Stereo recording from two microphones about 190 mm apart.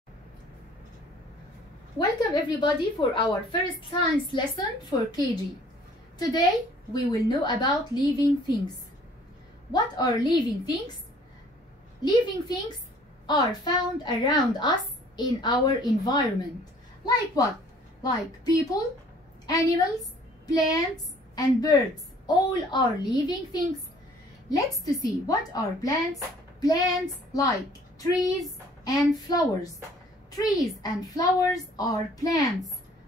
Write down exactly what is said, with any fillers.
Welcome everybody for our first science lesson for K G. Today we will know about living things. What are living things? Living things are found around us in our environment. Like what? Like people, animals, plants, and birds. All are living things. Let's to see what are plants. Plants like trees and flowers. Trees and flowers are plants.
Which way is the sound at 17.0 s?
20° left (ahead or behind).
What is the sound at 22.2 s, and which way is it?
A woman's voice, 20° left (ahead or behind).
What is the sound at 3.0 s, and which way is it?
A woman's voice, 25° left (ahead or behind).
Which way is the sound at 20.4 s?
20° left (ahead or behind).